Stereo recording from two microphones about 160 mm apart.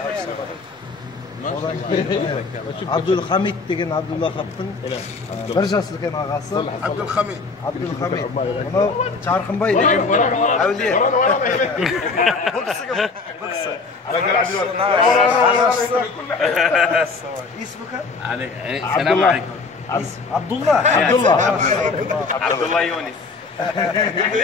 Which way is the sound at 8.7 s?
15° left (ahead or behind).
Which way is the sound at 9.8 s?
50° left (ahead or behind).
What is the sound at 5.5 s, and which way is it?
A man's voice, 25° left (ahead or behind).